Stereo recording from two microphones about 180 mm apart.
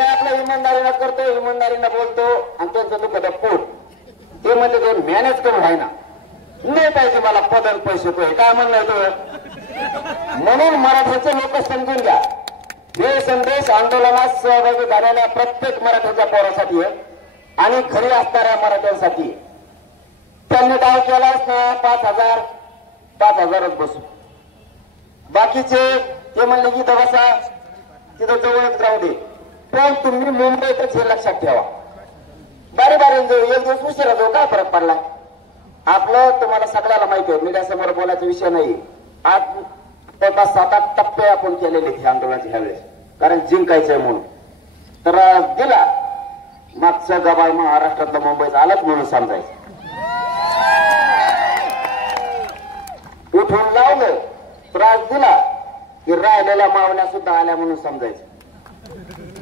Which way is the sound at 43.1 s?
90° left.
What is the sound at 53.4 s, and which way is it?
A man's voice, 85° left.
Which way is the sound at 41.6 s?
85° left.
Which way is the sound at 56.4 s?
85° left.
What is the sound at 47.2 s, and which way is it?
A man's voice, 80° left.